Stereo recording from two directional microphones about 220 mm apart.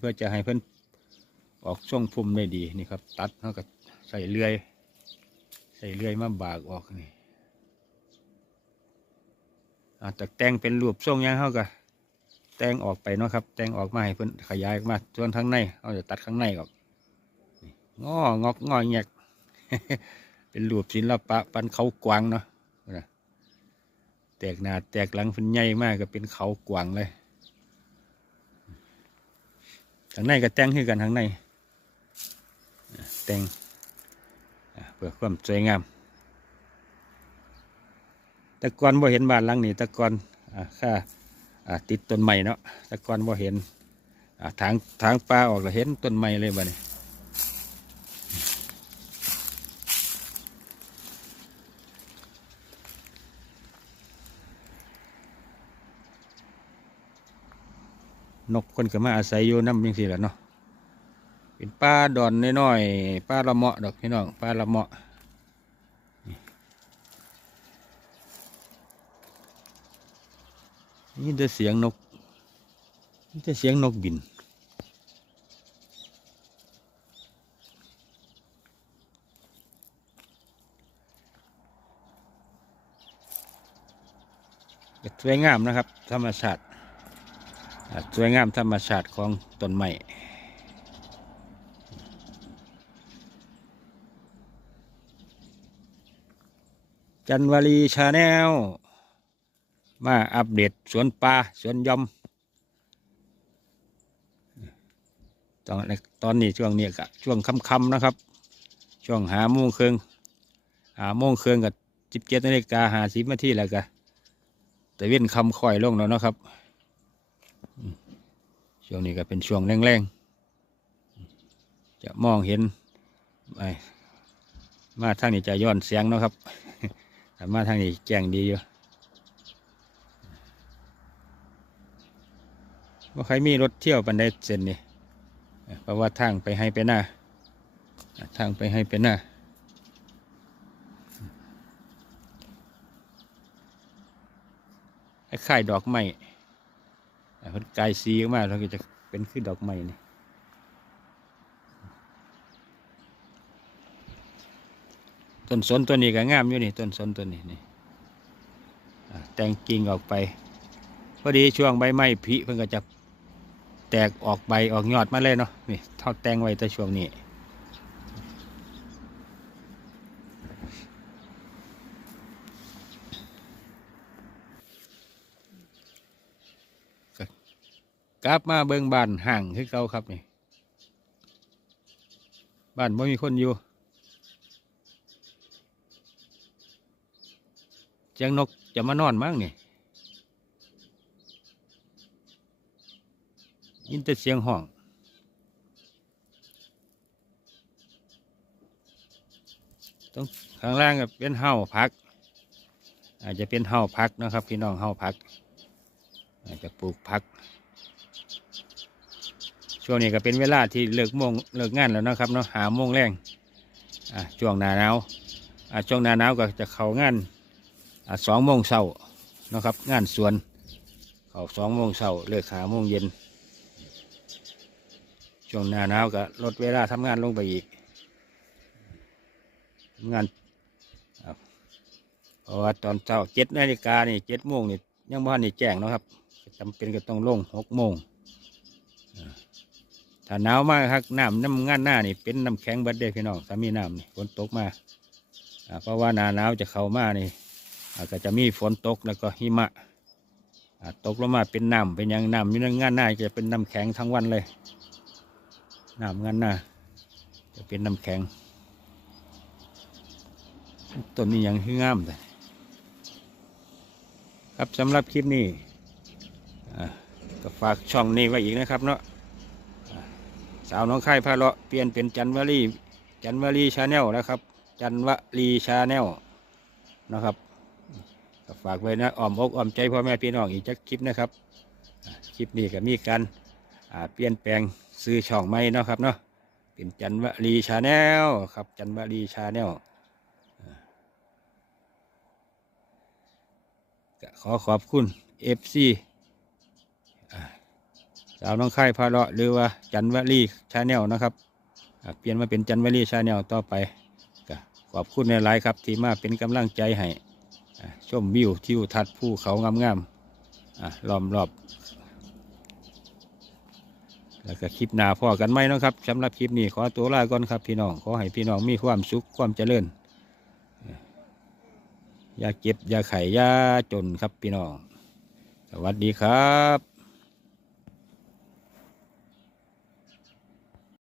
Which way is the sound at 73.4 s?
20° right (ahead or behind).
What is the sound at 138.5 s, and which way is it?
Speech, 5° left (ahead or behind).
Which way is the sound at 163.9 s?
15° right (ahead or behind).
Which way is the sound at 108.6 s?
5° right (ahead or behind).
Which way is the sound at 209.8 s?
10° right (ahead or behind).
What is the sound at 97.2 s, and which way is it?
Speech, 15° right (ahead or behind).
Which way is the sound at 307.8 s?
15° right (ahead or behind).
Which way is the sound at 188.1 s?
5° right (ahead or behind).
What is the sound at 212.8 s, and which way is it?
Speech, 10° right (ahead or behind).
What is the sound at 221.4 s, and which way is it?
Speech, 15° right (ahead or behind).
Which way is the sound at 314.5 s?
10° right (ahead or behind).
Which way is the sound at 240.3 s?
10° right (ahead or behind).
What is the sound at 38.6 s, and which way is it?
Speech, 20° right (ahead or behind).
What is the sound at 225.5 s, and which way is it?
Speech, 15° right (ahead or behind).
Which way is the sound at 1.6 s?
5° right (ahead or behind).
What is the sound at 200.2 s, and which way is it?
Speech, 15° right (ahead or behind).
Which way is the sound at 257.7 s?
10° right (ahead or behind).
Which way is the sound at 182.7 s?
5° right (ahead or behind).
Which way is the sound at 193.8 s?
5° right (ahead or behind).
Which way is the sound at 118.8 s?
Centre (ahead or behind).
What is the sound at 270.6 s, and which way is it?
Speech, 10° right (ahead or behind).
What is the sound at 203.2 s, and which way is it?
Speech, 10° right (ahead or behind).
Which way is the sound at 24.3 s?
10° right (ahead or behind).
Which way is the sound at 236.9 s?
15° right (ahead or behind).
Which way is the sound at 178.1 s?
5° right (ahead or behind).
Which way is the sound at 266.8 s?
5° right (ahead or behind).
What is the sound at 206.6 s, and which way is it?
Speech, 10° right (ahead or behind).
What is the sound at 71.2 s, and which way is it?
Speech, 10° right (ahead or behind).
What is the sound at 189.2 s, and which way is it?
Speech, 5° right (ahead or behind).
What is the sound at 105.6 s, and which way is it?
Speech, 10° right (ahead or behind).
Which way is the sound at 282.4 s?
15° right (ahead or behind).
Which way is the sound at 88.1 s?
10° right (ahead or behind).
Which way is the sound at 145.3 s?
5° right (ahead or behind).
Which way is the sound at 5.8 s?
5° right (ahead or behind).